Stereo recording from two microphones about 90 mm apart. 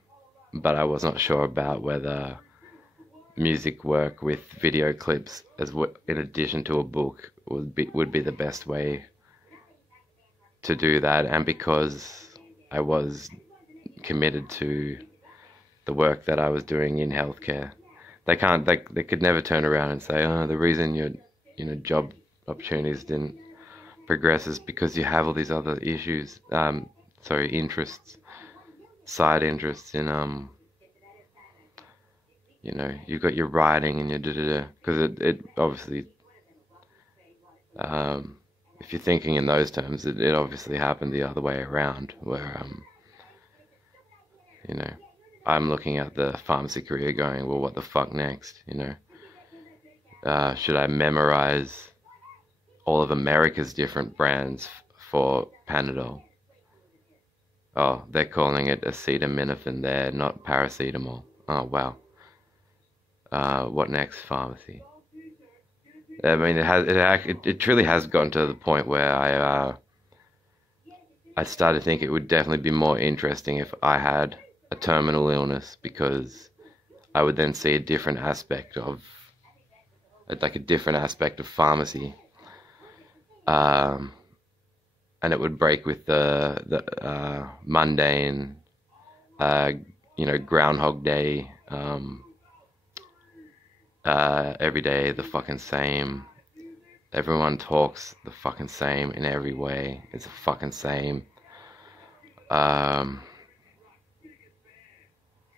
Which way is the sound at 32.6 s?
30° right (ahead or behind).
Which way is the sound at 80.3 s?
70° right (ahead or behind).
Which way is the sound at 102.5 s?
35° right (ahead or behind).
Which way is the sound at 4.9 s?
40° right (ahead or behind).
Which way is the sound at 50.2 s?
40° right (ahead or behind).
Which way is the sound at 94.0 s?
30° right (ahead or behind).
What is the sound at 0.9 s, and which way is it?
Speech, 35° right (ahead or behind).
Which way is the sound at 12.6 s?
25° right (ahead or behind).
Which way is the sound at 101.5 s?
40° right (ahead or behind).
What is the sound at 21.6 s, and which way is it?
Speech, 40° right (ahead or behind).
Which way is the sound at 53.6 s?
45° right (ahead or behind).